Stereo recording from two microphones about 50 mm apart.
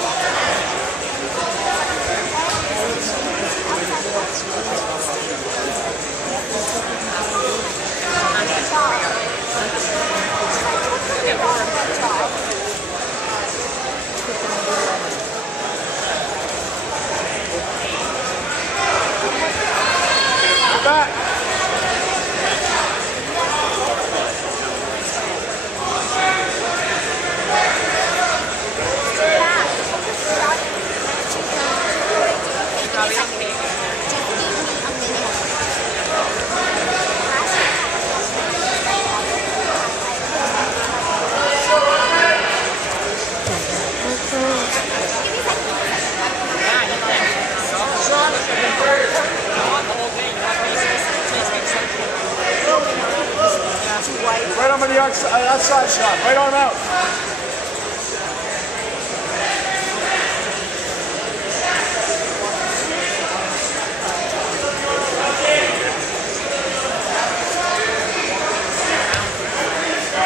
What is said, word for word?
Back. Right on the outside, outside shot, right arm out.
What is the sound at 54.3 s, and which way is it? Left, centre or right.
Speech, left.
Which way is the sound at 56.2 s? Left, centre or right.
Left.